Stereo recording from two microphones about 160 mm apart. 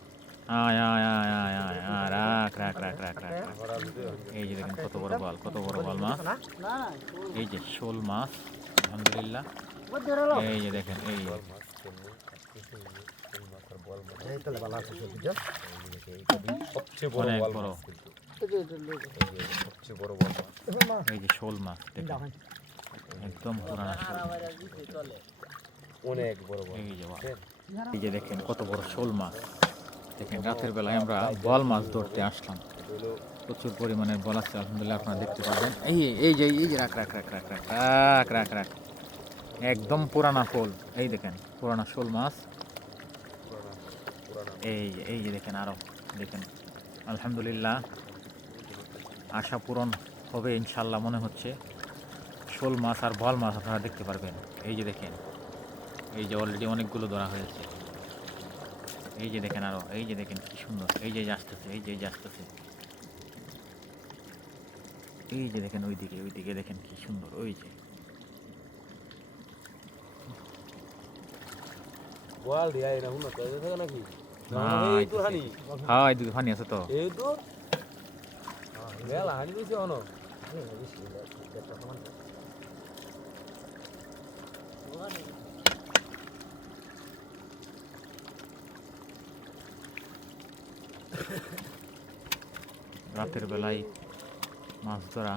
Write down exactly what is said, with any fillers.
রাখ রাখ রাখ রাখ রাখ এই যে দেখেন কত বড় বল, কত বড় বল মাছ। এই যে শোল মাছ আলহামদুলিল্লাহ। এই যে দেখেন এই অনেক বড় সবচেয়ে বড় বল মাছ। এই যে শোল মাছ একদম পুরানা শোল, অনেক বড় বড়। এই যে দেখেন কত বড় শোল মাছ। দেখেন রাতের বেলায় আমরা বল মাছ ধরতে আসলাম, প্রচুর পরিমাণে বল আছে আলহামদুলিল্লাহ, আপনারা দেখতে পাবেন। এই এই যে এই যে রাখ রাখ রাখ রাখ রাখ রাখ রাখ রাখ একদম পুরানা পোল। এই দেখেন পুরানা শোল মাছ। এই এই যে দেখেন আরো দেখেন আলহামদুলিল্লাহ আশা পূরণ হবে ইনশাল্লাহ মনে হচ্ছে। শোল মাছ আর বল মাছ আপনারা দেখতে পারবেন। এই যে দেখেন এই যে অলরেডি অনেকগুলো ধরা হয়েছে। এই যে দেখেন আরো এই যে দেখেন কি সুন্দর। এই যে আসতেছে এই যে আসতেছে এই যে দেখেন ওইদিকে ওইদিকে দেখেন কি সুন্দর। ওই যে বল দিয়া এরা হুনা তো দেখা নাকি না এই তো হানি। হ্যাঁ এই দুটো হানি আছে তো এই তো বেলা হানি দিছে অন রাতের বেলায় মাছ ধরা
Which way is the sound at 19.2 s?
40° right (ahead or behind).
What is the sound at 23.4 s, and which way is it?
Speech, 5° left (ahead or behind).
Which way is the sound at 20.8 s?
70° right (ahead or behind).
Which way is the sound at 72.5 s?
20° left (ahead or behind).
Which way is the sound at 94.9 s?
20° left (ahead or behind).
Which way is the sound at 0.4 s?
15° left (ahead or behind).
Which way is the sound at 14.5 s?
10° right (ahead or behind).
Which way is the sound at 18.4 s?
20° left (ahead or behind).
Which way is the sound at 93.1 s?
15° left (ahead or behind).